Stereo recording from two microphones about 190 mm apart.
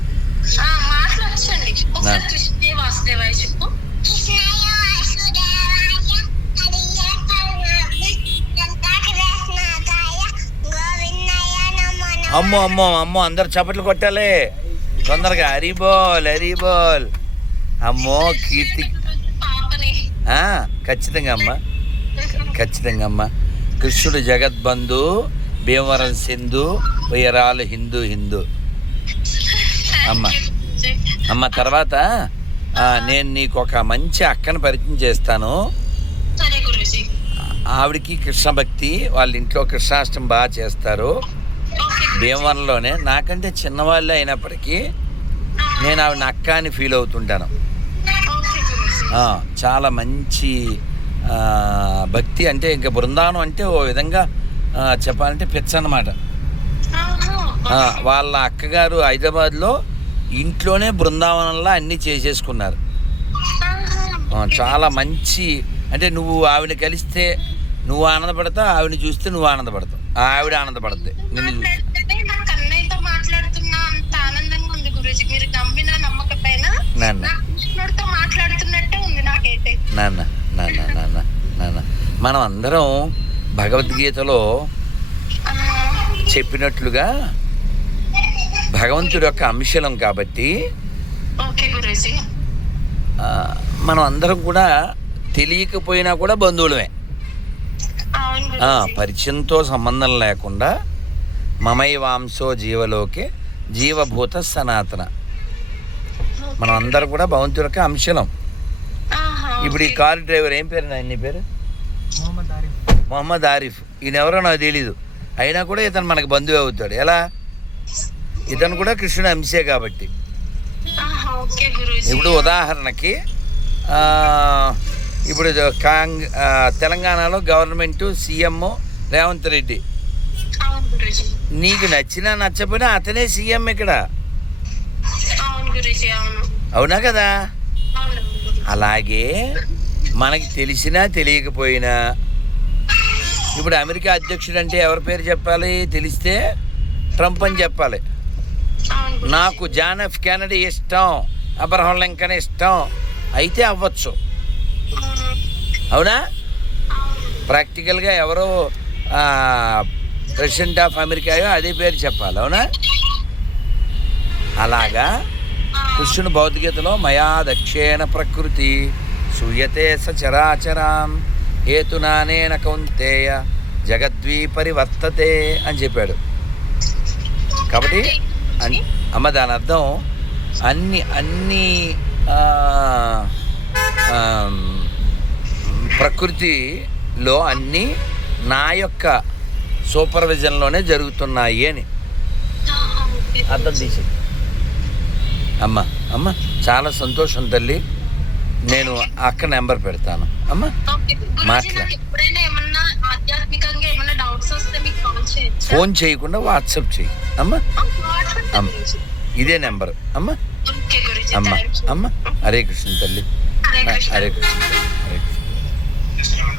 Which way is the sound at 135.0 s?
25° right (ahead or behind).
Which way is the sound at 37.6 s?
30° right (ahead or behind).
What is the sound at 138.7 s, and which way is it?
Speech, 20° right (ahead or behind).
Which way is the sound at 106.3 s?
20° right (ahead or behind).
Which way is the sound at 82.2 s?
30° right (ahead or behind).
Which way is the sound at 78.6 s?
20° right (ahead or behind).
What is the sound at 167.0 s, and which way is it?
Speech, 20° right (ahead or behind).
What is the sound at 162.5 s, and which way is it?
Speech, 25° right (ahead or behind).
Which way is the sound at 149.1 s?
25° right (ahead or behind).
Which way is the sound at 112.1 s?
25° right (ahead or behind).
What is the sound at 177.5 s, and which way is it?
Speech, 25° right (ahead or behind).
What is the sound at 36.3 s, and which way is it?
Vehicle, 25° right (ahead or behind).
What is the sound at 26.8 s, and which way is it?
Speech, 25° right (ahead or behind).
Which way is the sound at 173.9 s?
20° right (ahead or behind).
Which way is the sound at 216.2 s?
45° right (ahead or behind).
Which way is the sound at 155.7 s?
25° right (ahead or behind).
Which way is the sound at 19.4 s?
25° right (ahead or behind).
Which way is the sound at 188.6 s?
15° right (ahead or behind).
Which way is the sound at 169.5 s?
10° right (ahead or behind).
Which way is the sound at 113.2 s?
15° right (ahead or behind).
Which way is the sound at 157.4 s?
20° right (ahead or behind).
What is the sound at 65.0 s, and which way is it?
Speech, 30° right (ahead or behind).